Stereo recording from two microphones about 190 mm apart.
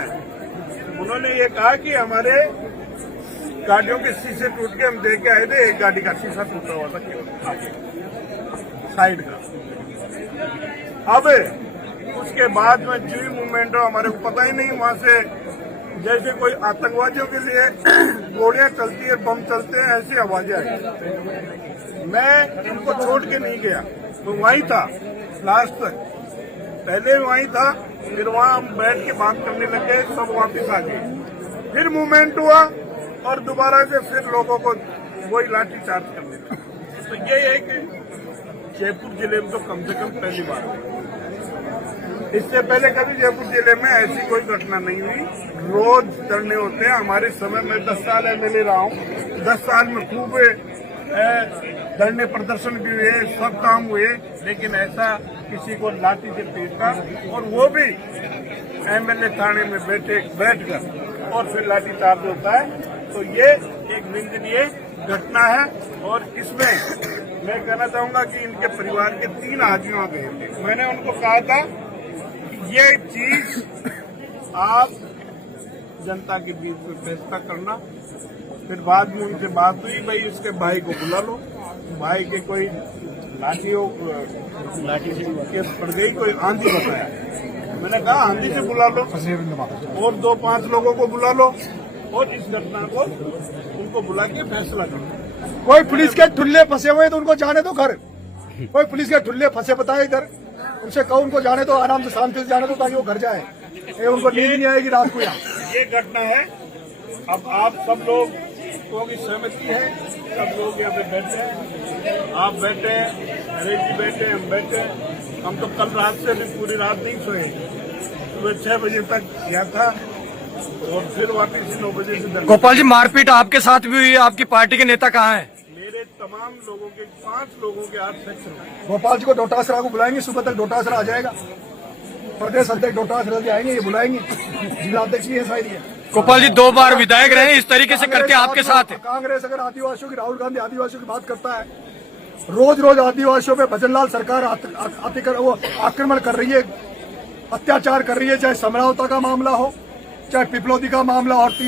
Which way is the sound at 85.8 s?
20° right (ahead or behind).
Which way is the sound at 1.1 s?
15° right (ahead or behind).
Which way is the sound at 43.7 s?
15° right (ahead or behind).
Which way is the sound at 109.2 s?
30° right (ahead or behind).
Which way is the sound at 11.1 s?
15° right (ahead or behind).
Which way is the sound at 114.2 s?
25° right (ahead or behind).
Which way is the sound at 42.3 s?
15° right (ahead or behind).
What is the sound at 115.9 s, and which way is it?
A man's voice, 20° right (ahead or behind).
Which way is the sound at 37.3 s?
15° right (ahead or behind).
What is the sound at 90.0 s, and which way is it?
Speech, 25° right (ahead or behind).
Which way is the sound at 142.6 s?
15° right (ahead or behind).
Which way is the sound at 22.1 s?
20° right (ahead or behind).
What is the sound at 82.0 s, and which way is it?
A man's voice, 20° right (ahead or behind).